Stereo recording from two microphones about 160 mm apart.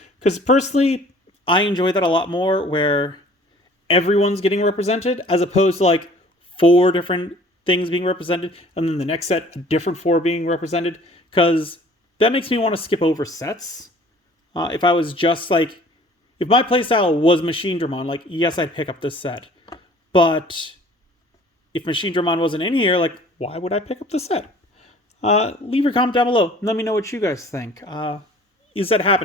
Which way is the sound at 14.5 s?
25° left (ahead or behind).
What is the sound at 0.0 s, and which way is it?
Speech, 45° left (ahead or behind).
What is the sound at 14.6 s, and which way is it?
Speech, 25° left (ahead or behind).